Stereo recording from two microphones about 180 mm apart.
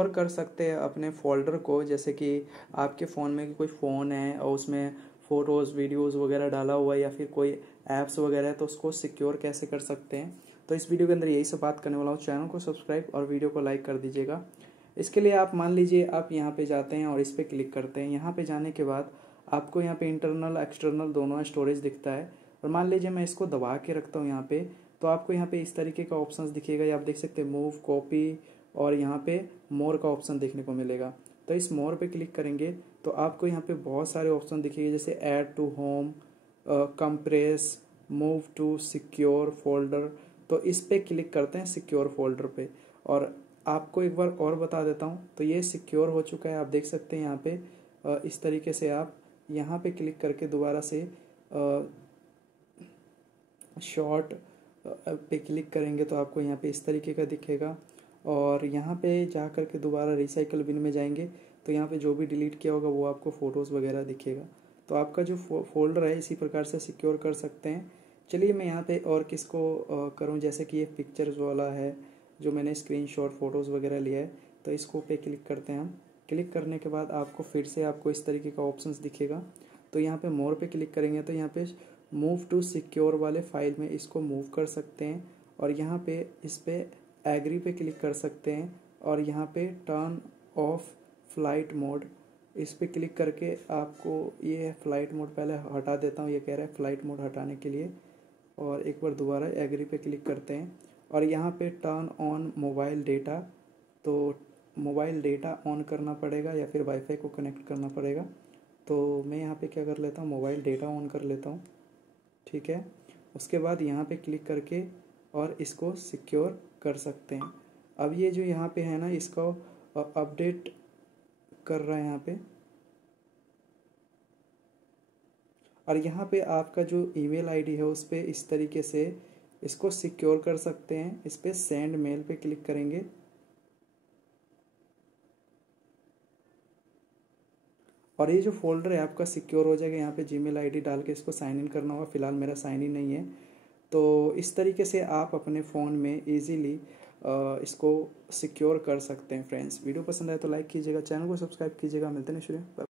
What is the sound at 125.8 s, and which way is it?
Speech, 35° right (ahead or behind).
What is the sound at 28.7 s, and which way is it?
Speech, 30° right (ahead or behind).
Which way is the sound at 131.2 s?
35° right (ahead or behind).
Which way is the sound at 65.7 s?
35° right (ahead or behind).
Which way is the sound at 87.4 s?
30° right (ahead or behind).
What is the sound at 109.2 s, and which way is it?
Speech, 35° right (ahead or behind).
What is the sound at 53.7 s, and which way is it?
Speech, 30° right (ahead or behind).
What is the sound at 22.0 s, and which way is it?
Speech, 25° right (ahead or behind).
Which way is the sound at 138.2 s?
30° right (ahead or behind).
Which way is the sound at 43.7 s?
30° right (ahead or behind).